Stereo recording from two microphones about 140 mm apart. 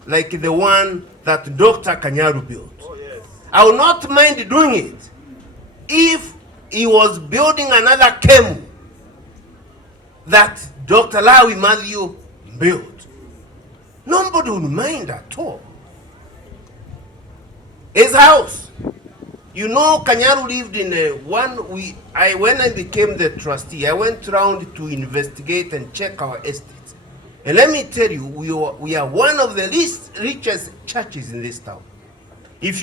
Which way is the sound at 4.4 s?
35° right (ahead or behind).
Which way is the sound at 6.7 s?
70° right (ahead or behind).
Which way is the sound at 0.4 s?
70° right (ahead or behind).